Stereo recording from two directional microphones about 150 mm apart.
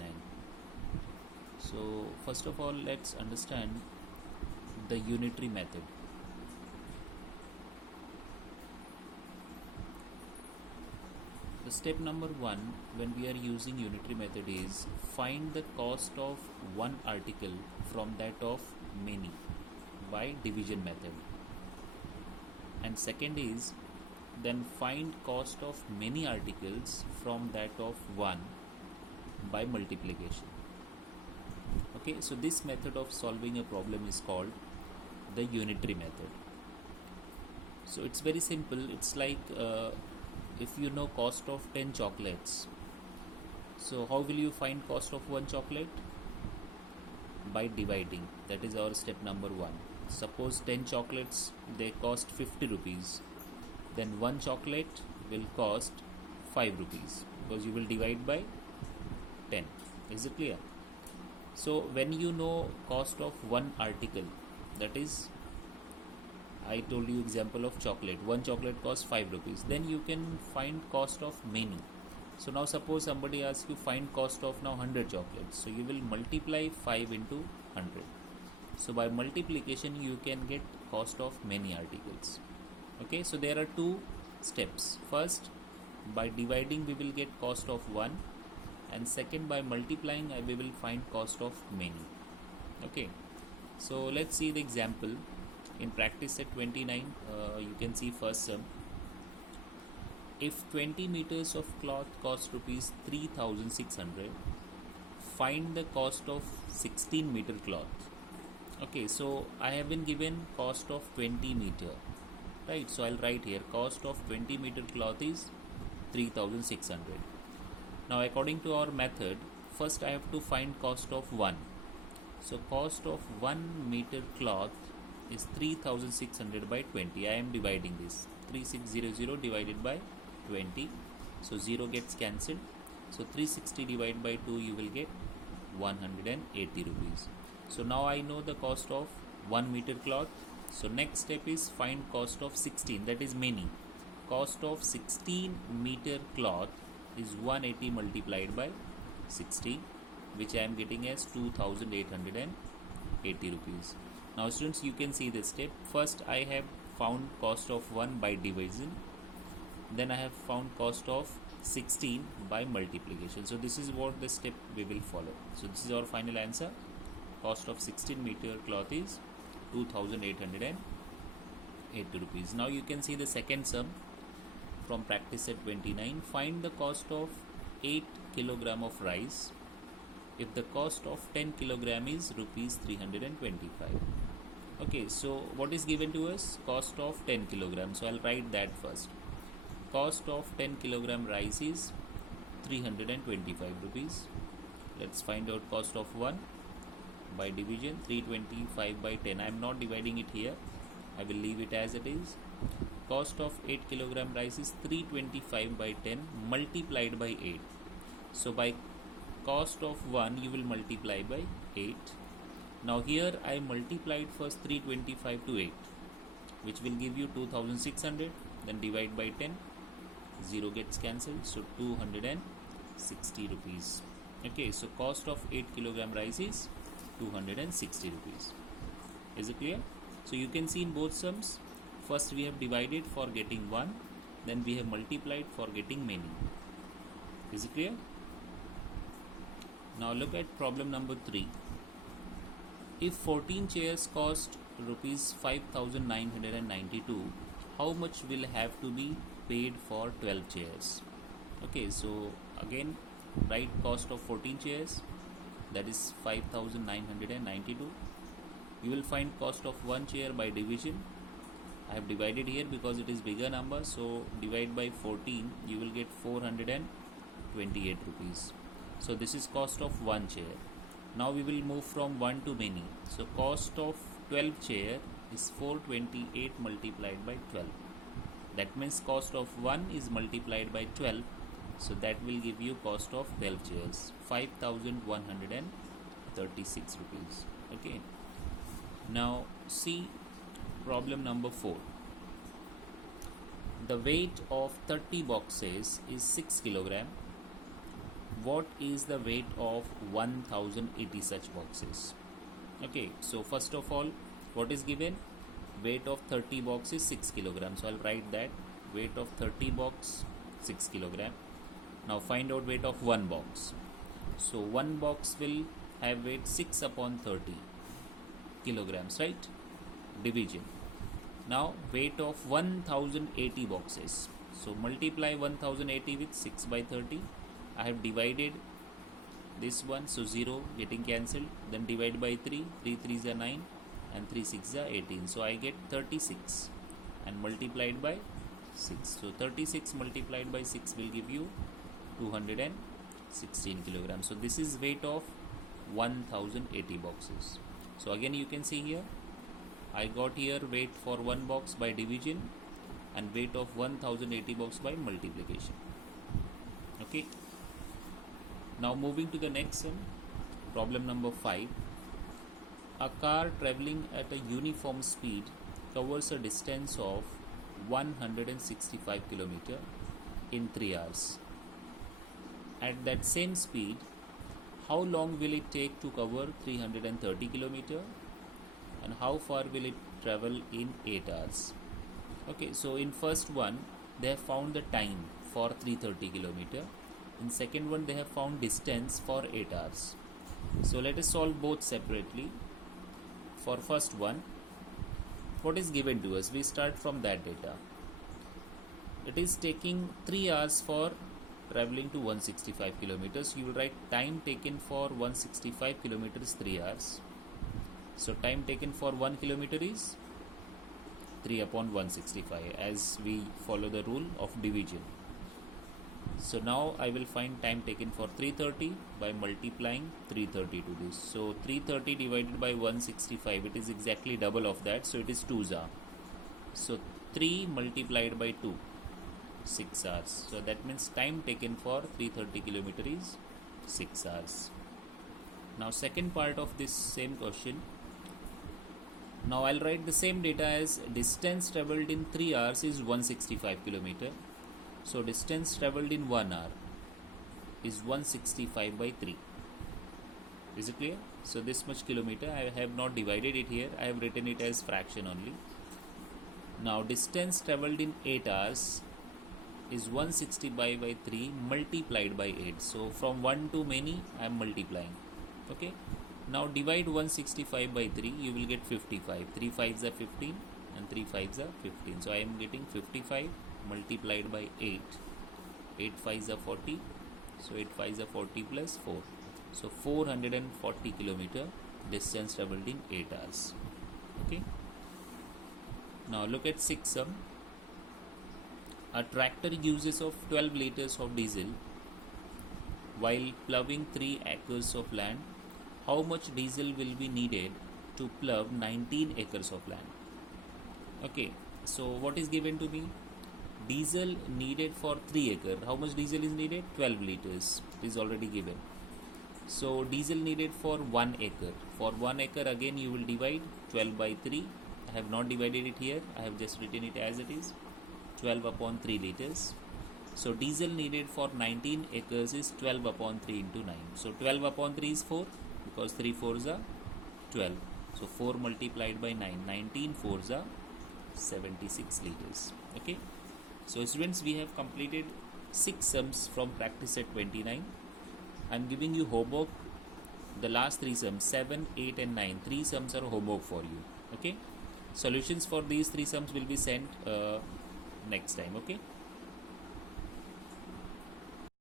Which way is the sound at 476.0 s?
35° right (ahead or behind).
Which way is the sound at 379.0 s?
35° right (ahead or behind).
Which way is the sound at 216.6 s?
35° right (ahead or behind).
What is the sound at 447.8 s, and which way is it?
Speech, 35° right (ahead or behind).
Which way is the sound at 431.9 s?
35° right (ahead or behind).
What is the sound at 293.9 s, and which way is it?
Speech, 30° right (ahead or behind).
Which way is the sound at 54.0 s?
35° right (ahead or behind).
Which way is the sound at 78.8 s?
35° right (ahead or behind).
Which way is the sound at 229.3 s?
45° right (ahead or behind).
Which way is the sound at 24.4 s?
35° right (ahead or behind).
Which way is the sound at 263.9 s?
35° right (ahead or behind).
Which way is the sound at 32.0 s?
30° right (ahead or behind).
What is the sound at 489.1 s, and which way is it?
Speech, 35° right (ahead or behind).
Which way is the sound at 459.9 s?
35° right (ahead or behind).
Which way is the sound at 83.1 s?
35° right (ahead or behind).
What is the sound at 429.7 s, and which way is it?
Speech, 35° right (ahead or behind).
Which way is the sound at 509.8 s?
35° right (ahead or behind).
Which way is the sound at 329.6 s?
35° right (ahead or behind).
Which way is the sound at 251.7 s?
35° right (ahead or behind).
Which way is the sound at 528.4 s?
40° right (ahead or behind).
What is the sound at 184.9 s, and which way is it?
Speech, 40° right (ahead or behind).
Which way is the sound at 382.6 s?
35° right (ahead or behind).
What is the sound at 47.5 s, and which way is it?
Speech, 35° right (ahead or behind).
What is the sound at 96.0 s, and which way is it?
Speech, 35° right (ahead or behind).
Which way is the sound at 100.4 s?
35° right (ahead or behind).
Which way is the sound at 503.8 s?
35° right (ahead or behind).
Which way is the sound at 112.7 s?
35° right (ahead or behind).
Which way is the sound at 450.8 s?
40° right (ahead or behind).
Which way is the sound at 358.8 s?
40° right (ahead or behind).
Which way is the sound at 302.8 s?
35° right (ahead or behind).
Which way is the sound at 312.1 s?
35° right (ahead or behind).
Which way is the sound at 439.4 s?
35° right (ahead or behind).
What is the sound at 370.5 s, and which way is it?
Speech, 35° right (ahead or behind).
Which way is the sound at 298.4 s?
30° right (ahead or behind).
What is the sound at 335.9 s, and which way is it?
Speech, 35° right (ahead or behind).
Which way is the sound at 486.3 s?
35° right (ahead or behind).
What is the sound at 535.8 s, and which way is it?
Speech, 40° right (ahead or behind).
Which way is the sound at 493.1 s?
35° right (ahead or behind).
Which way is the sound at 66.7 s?
35° right (ahead or behind).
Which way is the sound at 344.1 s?
35° right (ahead or behind).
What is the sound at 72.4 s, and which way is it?
Speech, 30° right (ahead or behind).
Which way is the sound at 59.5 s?
35° right (ahead or behind).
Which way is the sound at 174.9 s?
35° right (ahead or behind).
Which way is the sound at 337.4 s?
35° right (ahead or behind).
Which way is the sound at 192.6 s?
35° right (ahead or behind).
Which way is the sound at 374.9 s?
30° right (ahead or behind).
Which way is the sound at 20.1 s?
35° right (ahead or behind).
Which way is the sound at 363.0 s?
35° right (ahead or behind).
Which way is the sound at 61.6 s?
35° right (ahead or behind).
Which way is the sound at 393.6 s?
30° right (ahead or behind).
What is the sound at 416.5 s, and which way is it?
Speech, 35° right (ahead or behind).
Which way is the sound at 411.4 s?
35° right (ahead or behind).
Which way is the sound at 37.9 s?
35° right (ahead or behind).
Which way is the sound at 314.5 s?
35° right (ahead or behind).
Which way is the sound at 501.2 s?
40° right (ahead or behind).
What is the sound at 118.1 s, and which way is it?
Speech, 35° right (ahead or behind).